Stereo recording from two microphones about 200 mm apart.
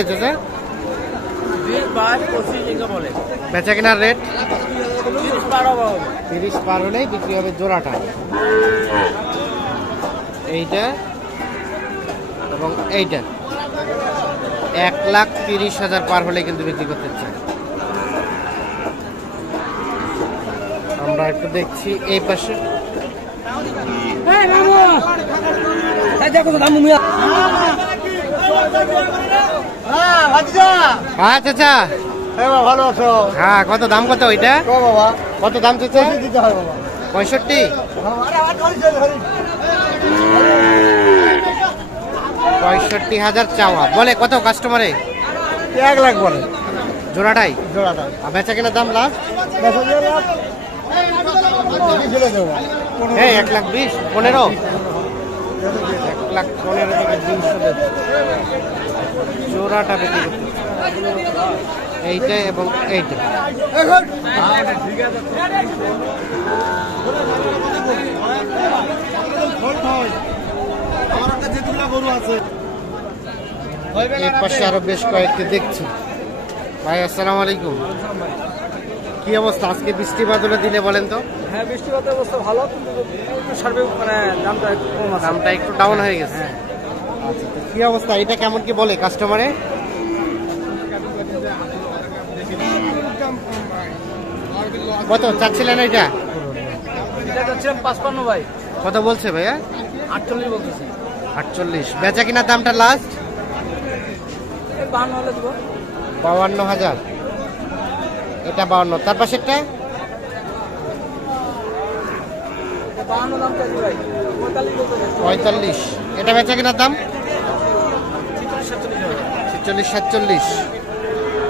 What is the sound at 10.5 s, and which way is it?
Speech, 5° right (ahead or behind).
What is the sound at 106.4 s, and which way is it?
A man's voice, 5° right (ahead or behind).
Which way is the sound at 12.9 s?
Centre (ahead or behind).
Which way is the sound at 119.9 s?
Centre (ahead or behind).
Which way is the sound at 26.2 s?
40° right (ahead or behind).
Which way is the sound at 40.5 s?
45° left (ahead or behind).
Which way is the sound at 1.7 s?
10° right (ahead or behind).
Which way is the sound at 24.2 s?
60° left (ahead or behind).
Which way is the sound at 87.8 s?
10° right (ahead or behind).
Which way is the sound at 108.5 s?
5° right (ahead or behind).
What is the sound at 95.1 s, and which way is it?
Speech, 5° right (ahead or behind).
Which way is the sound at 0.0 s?
10° right (ahead or behind).